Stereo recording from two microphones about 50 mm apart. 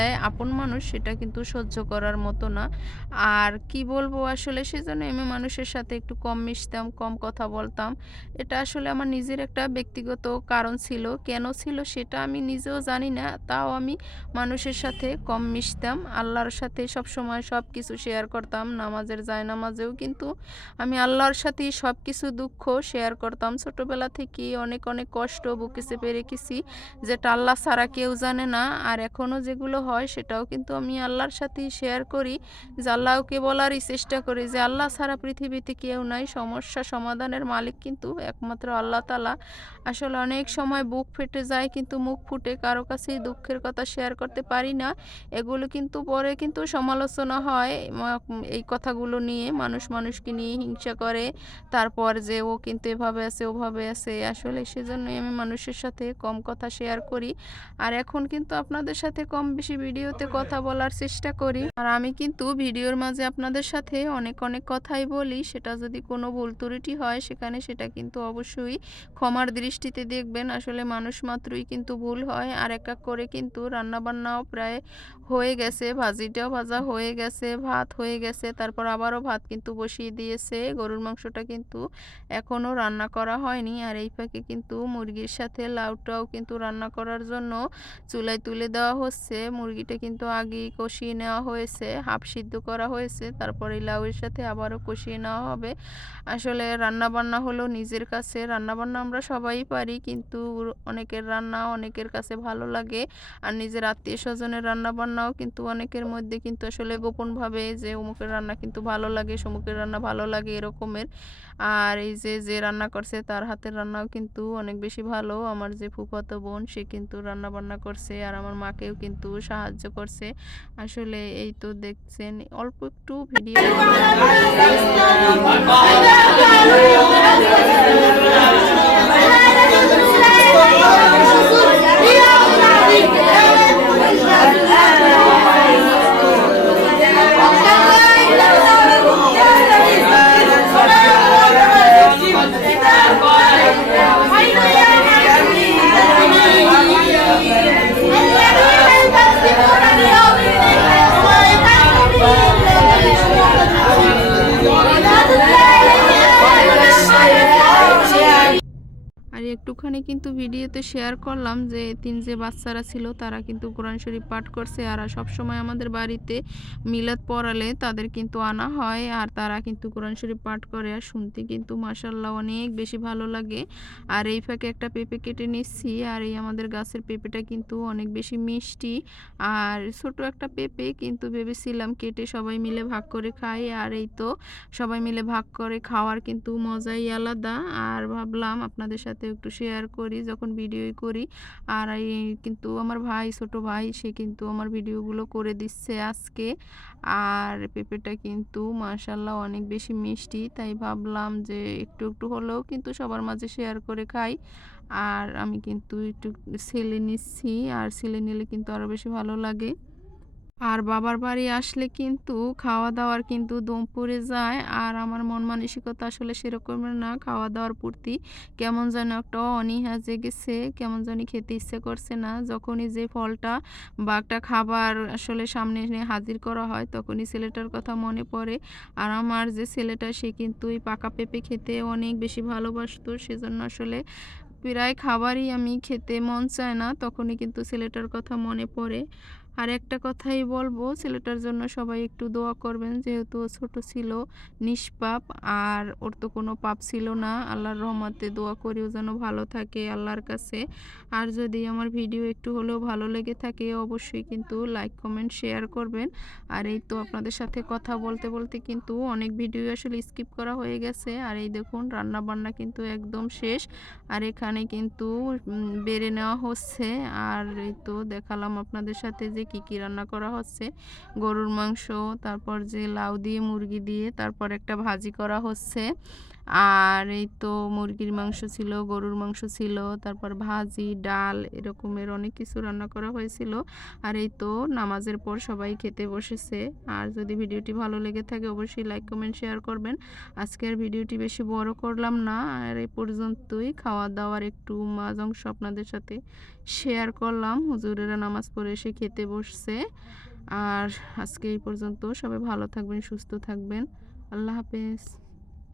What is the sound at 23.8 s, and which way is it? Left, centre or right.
A woman's voice, right.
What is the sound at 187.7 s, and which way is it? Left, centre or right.
Speech, centre.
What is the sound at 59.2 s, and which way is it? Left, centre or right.
A woman's voice, centre.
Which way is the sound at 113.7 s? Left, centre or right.
Centre.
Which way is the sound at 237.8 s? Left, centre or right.
Centre.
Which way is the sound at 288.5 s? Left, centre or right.
Right.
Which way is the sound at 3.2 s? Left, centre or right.
Centre.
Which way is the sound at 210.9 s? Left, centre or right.
Centre.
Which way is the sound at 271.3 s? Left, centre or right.
Right.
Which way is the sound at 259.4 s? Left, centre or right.
Right.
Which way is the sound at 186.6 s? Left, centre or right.
Centre.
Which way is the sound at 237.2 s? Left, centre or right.
Right.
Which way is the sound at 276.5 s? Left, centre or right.
Right.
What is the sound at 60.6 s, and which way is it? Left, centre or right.
A woman's voice, right.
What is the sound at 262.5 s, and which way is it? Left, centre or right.
A woman's voice, right.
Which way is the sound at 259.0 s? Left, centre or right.
Right.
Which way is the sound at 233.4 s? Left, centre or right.
Right.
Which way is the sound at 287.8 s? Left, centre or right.
Right.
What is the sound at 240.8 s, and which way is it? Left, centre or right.
Speech, right.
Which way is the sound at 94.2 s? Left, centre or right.
Right.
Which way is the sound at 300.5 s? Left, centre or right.
Right.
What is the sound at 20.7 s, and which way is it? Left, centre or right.
Speech, right.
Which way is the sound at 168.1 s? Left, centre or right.
Right.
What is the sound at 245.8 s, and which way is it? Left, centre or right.
A woman's voice, right.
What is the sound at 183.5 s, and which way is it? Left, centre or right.
A woman's voice, right.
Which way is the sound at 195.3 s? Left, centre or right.
Right.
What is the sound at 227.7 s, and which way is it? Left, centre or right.
A woman's voice, right.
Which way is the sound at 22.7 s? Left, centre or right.
Right.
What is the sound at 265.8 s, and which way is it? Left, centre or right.
A woman's voice, right.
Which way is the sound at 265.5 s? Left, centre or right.
Right.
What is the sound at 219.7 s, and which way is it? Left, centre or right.
Speech, right.